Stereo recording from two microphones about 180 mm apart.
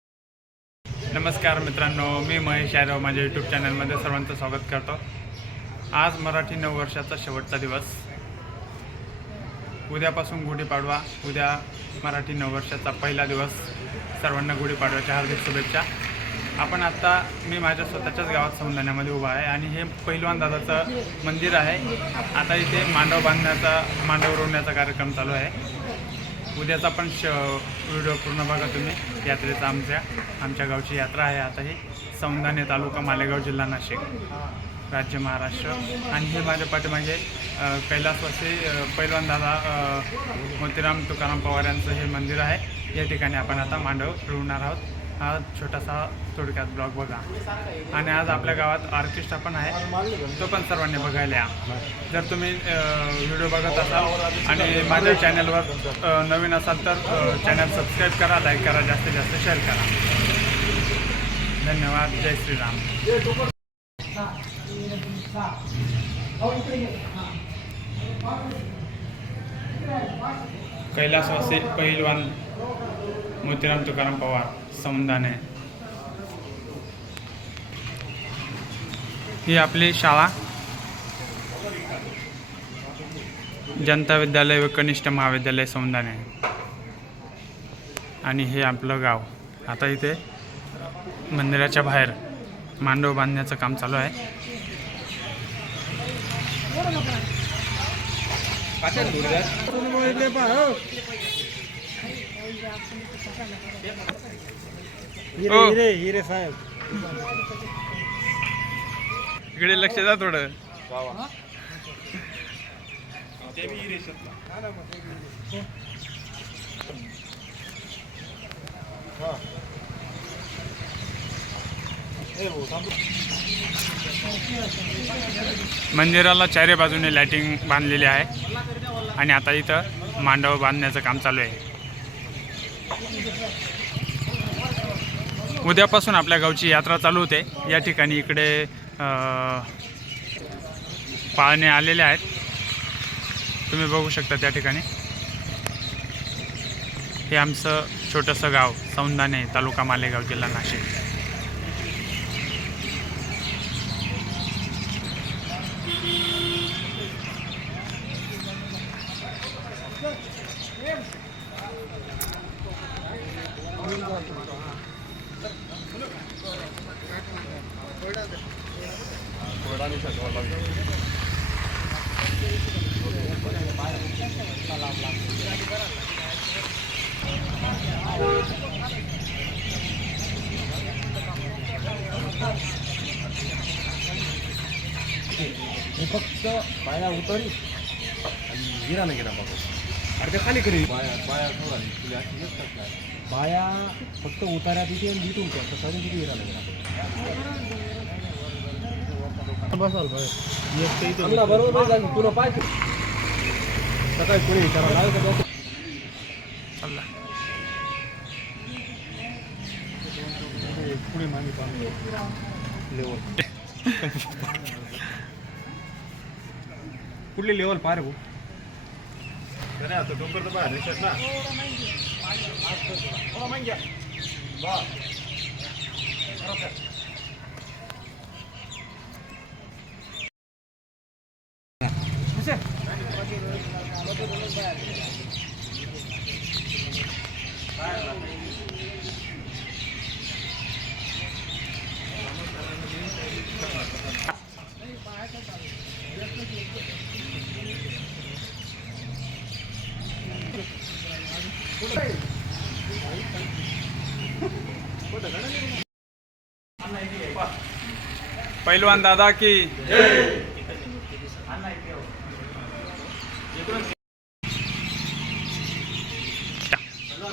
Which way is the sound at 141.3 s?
Centre (ahead or behind).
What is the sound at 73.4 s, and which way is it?
A man's voice, 50° left (ahead or behind).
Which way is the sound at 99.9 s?
50° right (ahead or behind).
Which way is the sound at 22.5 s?
5° right (ahead or behind).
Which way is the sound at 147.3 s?
Centre (ahead or behind).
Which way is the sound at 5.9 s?
10° right (ahead or behind).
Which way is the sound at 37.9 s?
10° right (ahead or behind).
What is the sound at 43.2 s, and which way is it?
A man's voice, 10° right (ahead or behind).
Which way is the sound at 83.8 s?
5° left (ahead or behind).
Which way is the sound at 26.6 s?
10° right (ahead or behind).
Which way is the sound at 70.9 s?
50° left (ahead or behind).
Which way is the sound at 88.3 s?
5° right (ahead or behind).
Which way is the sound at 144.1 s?
5° left (ahead or behind).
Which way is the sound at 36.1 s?
15° right (ahead or behind).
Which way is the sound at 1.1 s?
10° right (ahead or behind).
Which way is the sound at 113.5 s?
45° left (ahead or behind).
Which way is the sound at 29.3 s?
10° right (ahead or behind).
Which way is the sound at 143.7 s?
10° right (ahead or behind).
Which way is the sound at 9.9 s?
10° right (ahead or behind).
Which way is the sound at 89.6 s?
5° right (ahead or behind).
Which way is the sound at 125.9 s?
5° right (ahead or behind).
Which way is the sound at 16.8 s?
10° right (ahead or behind).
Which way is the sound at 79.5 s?
Centre (ahead or behind).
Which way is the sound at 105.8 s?
40° right (ahead or behind).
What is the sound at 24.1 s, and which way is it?
A man's voice, 10° right (ahead or behind).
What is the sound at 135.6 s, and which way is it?
Speech, centre (ahead or behind).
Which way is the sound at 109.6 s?
5° left (ahead or behind).